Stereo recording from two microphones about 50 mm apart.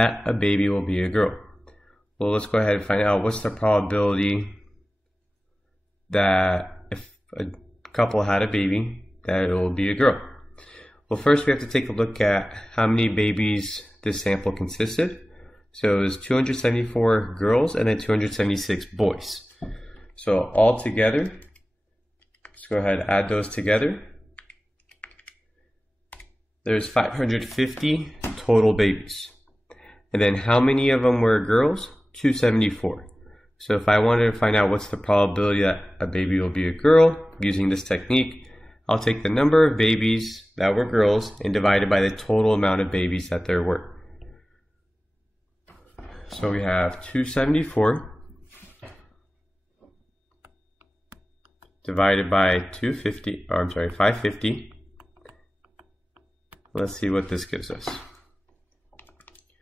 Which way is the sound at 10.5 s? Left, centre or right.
Centre.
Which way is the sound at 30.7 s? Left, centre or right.
Centre.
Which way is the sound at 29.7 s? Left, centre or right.
Centre.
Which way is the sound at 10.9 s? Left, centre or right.
Centre.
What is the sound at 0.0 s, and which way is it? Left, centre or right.
Speech, centre.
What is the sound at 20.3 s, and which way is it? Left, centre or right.
Speech, left.